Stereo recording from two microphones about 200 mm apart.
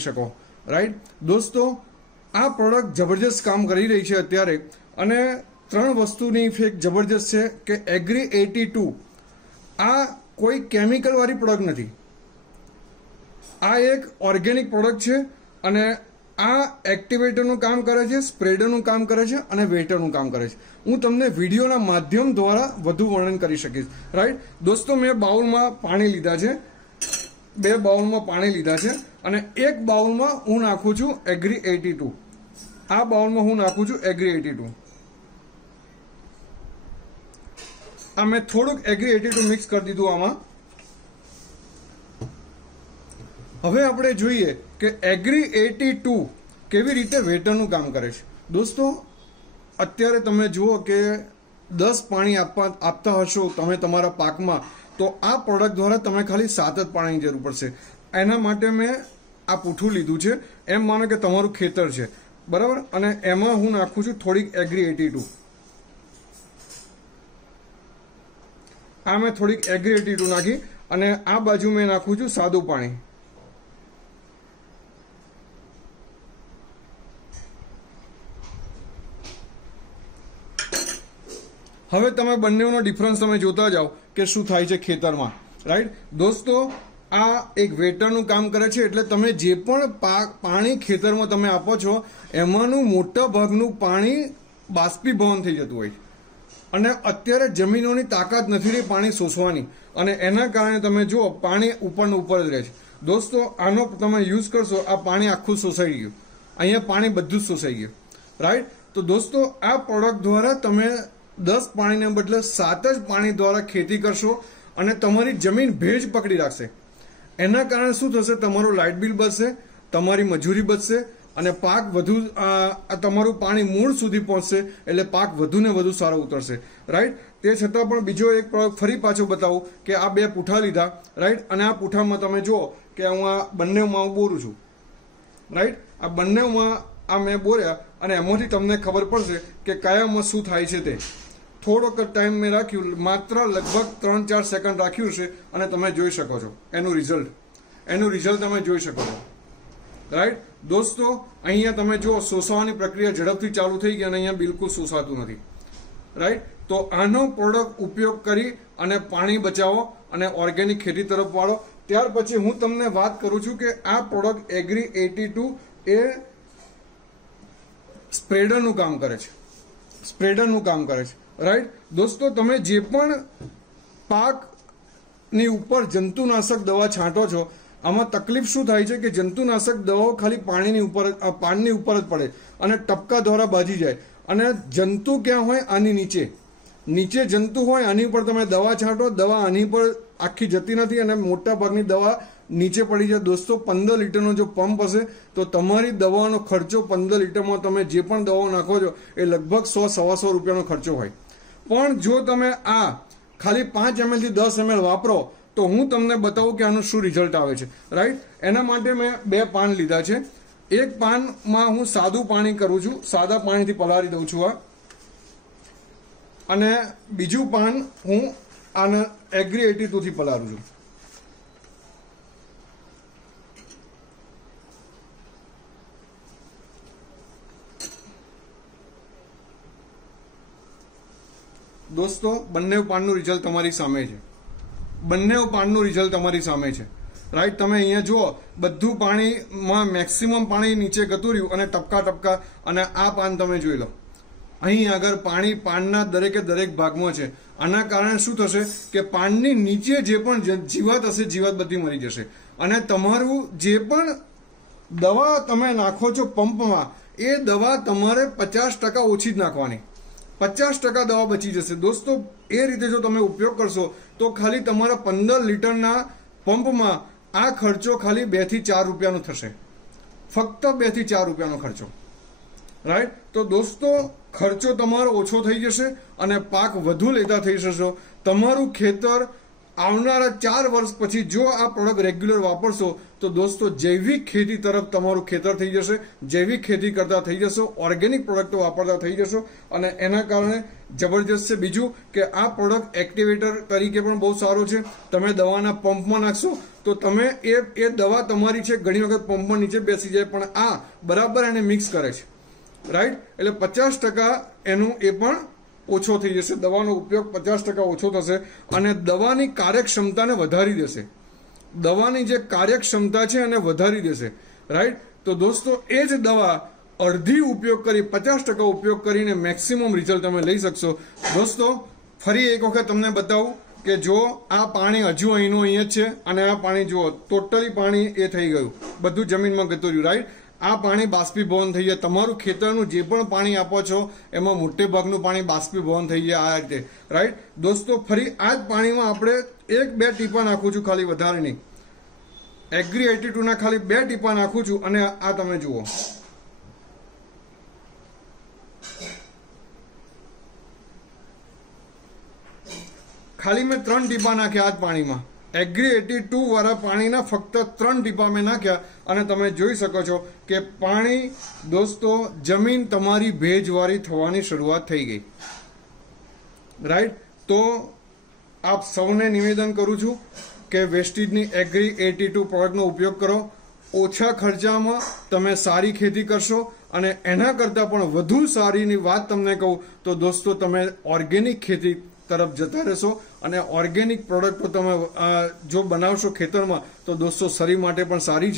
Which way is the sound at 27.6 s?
50° left (ahead or behind).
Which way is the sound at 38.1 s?
55° left (ahead or behind).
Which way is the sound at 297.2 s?
60° left (ahead or behind).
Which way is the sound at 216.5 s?
50° left (ahead or behind).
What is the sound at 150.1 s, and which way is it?
A man's voice, 60° left (ahead or behind).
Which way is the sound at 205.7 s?
55° left (ahead or behind).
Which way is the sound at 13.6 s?
50° left (ahead or behind).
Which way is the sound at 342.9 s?
60° left (ahead or behind).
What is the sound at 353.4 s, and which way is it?
A man's voice, 60° left (ahead or behind).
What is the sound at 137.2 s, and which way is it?
A man's voice, 50° left (ahead or behind).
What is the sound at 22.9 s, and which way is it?
A man's voice, 45° left (ahead or behind).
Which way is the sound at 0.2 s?
50° left (ahead or behind).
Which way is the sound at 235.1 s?
60° left (ahead or behind).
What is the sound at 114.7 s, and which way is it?
A man's voice, 60° left (ahead or behind).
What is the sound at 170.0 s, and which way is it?
A man's voice, 45° left (ahead or behind).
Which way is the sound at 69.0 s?
60° left (ahead or behind).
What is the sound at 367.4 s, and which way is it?
Speech, 60° left (ahead or behind).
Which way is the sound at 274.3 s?
55° left (ahead or behind).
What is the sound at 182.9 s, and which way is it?
Speech, 45° left (ahead or behind).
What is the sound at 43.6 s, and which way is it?
Speech, 60° left (ahead or behind).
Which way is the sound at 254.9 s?
40° left (ahead or behind).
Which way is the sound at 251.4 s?
60° left (ahead or behind).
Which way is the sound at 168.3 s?
60° left (ahead or behind).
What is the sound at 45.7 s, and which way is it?
Speech, 55° left (ahead or behind).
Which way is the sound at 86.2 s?
60° left (ahead or behind).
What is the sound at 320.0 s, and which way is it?
A man's voice, 60° left (ahead or behind).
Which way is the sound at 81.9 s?
55° left (ahead or behind).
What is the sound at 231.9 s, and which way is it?
A man's voice, 50° left (ahead or behind).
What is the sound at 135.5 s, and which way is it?
Speech, 45° left (ahead or behind).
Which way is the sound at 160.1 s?
60° left (ahead or behind).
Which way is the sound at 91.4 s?
55° left (ahead or behind).